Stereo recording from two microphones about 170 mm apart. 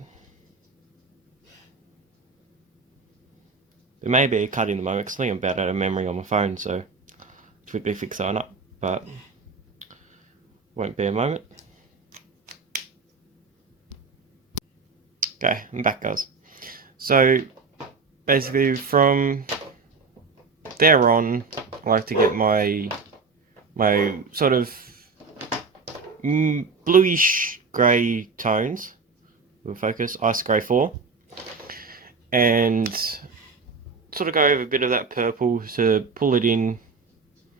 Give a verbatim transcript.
There may be a cut in the moment because I think I'm about out of memory on my phone, so quickly fix that one up, but won't be a moment. Okay, I'm back, guys. So basically from there on, I like to get my my sort of bluish grey tones. We'll focus Ice Grey four, and sort of go over a bit of that purple to pull it in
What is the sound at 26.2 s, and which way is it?
Speech, 50° right (ahead or behind).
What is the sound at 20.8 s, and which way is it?
Speech, 60° right (ahead or behind).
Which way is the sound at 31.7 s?
60° right (ahead or behind).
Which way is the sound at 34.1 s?
60° right (ahead or behind).